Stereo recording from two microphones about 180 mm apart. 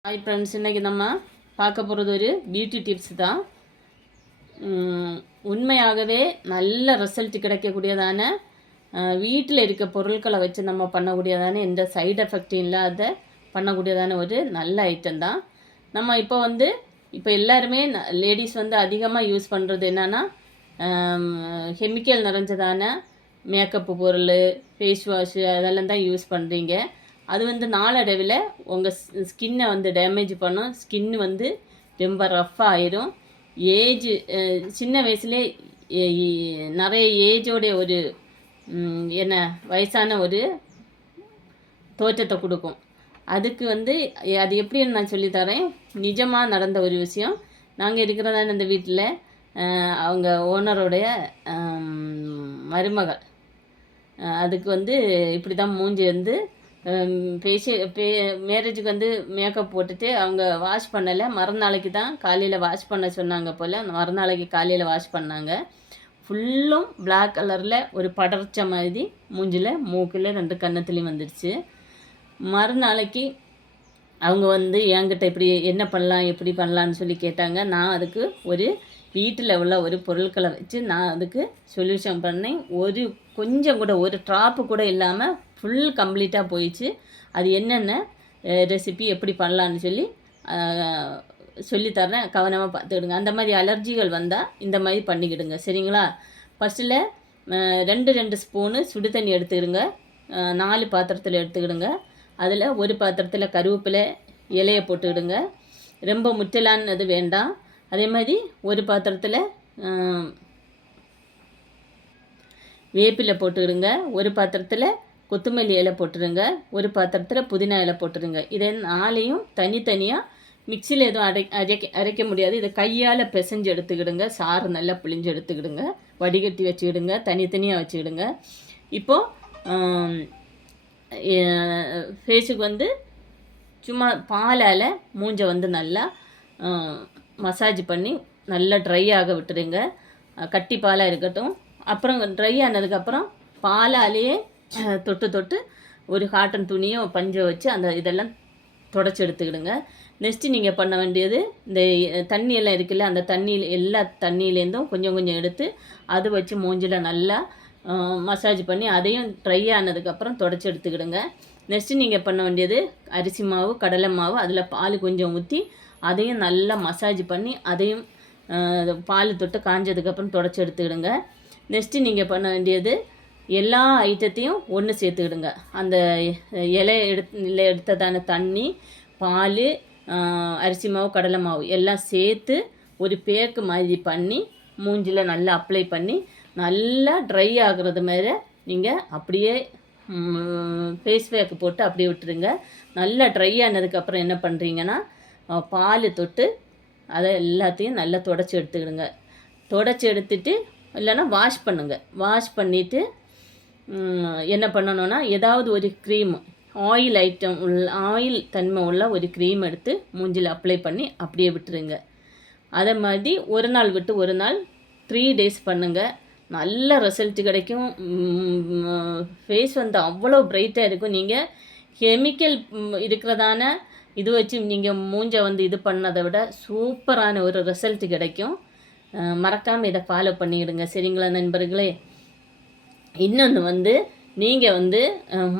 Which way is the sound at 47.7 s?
20° right (ahead or behind).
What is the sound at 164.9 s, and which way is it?
Speech, 20° right (ahead or behind).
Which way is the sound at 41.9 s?
25° right (ahead or behind).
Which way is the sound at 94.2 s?
20° right (ahead or behind).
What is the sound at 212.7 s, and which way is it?
A woman's voice, 20° right (ahead or behind).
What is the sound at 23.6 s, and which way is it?
Speech, 20° right (ahead or behind).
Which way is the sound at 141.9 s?
20° right (ahead or behind).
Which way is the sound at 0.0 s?
20° right (ahead or behind).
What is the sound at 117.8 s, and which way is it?
A woman's voice, 20° right (ahead or behind).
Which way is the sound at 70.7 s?
25° right (ahead or behind).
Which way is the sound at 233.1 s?
20° right (ahead or behind).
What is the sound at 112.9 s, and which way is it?
Speech, 20° right (ahead or behind).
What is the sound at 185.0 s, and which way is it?
Speech, 35° right (ahead or behind).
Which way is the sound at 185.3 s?
20° right (ahead or behind).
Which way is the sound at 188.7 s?
20° right (ahead or behind).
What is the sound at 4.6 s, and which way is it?
Speech, 25° right (ahead or behind).